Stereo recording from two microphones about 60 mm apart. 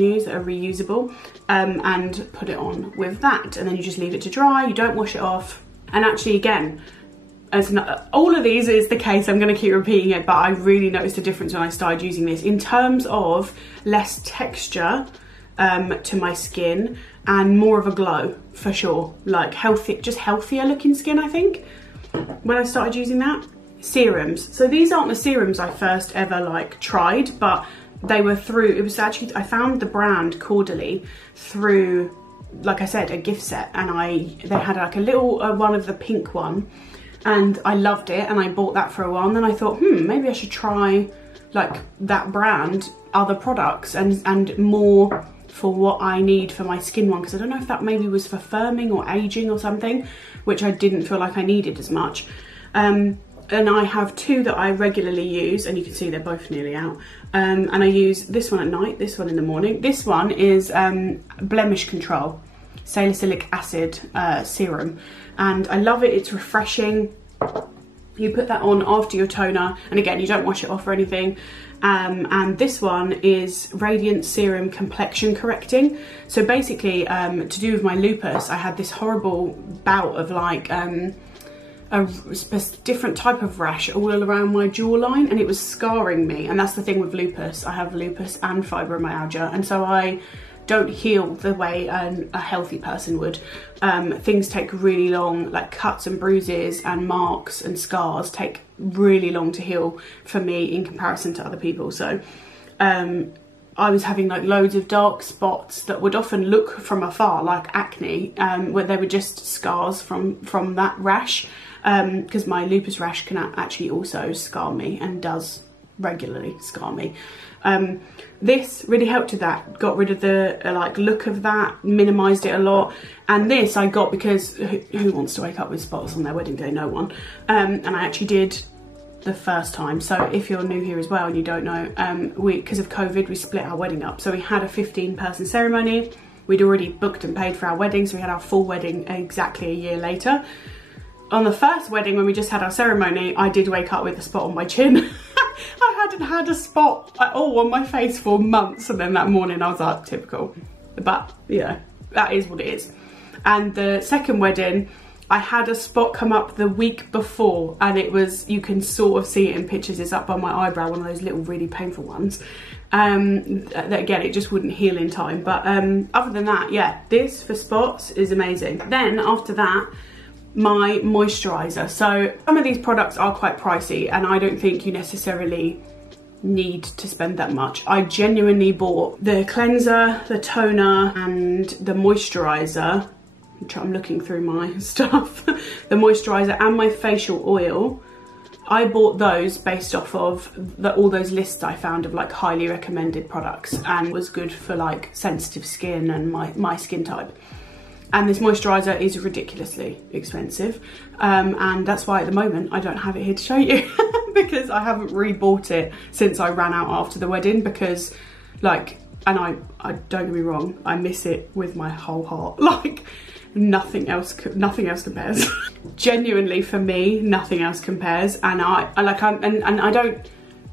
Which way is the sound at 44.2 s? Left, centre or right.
Centre.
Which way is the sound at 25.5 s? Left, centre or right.
Right.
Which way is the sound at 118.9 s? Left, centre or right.
Centre.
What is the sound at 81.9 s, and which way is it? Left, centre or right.
Speech, centre.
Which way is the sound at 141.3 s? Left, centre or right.
Centre.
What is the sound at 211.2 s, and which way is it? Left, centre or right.
Speech, centre.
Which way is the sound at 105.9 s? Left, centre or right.
Centre.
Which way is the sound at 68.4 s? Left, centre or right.
Centre.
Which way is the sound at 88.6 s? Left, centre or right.
Centre.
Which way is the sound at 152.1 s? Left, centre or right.
Centre.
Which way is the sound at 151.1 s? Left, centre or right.
Right.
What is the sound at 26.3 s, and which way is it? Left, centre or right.
Speech, centre.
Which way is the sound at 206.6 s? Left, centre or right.
Centre.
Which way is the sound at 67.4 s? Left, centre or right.
Right.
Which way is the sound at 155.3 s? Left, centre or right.
Centre.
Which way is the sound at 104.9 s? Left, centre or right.
Right.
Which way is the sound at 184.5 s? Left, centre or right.
Centre.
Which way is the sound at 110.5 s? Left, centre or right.
Centre.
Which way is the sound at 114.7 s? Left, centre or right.
Centre.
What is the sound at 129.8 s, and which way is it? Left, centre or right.
Speech, centre.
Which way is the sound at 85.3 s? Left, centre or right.
Centre.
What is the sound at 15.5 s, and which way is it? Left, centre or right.
A woman's voice, centre.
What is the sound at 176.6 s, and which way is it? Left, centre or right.
Speech, centre.